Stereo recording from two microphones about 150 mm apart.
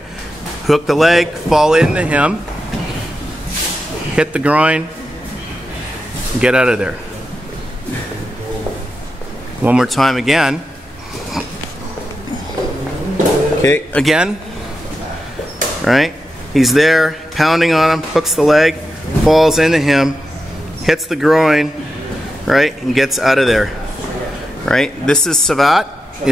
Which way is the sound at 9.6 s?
10° right (ahead or behind).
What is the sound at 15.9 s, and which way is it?
Speech, centre (ahead or behind).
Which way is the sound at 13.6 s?
15° left (ahead or behind).